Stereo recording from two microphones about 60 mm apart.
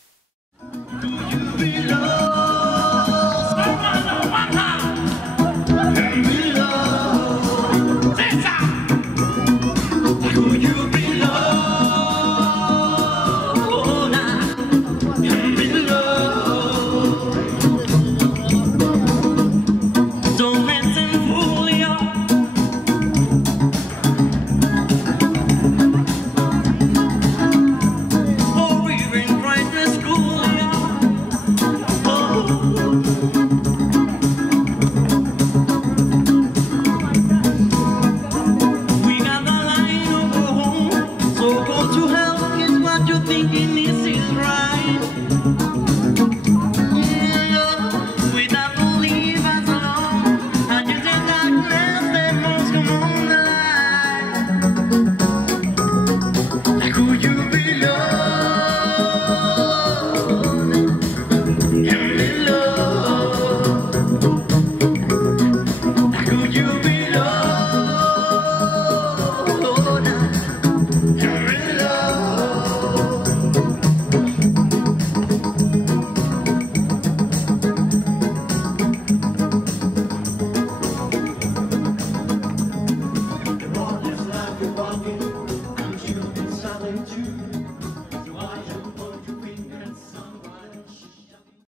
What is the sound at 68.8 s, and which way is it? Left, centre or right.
Music, left.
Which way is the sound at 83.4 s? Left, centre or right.
Left.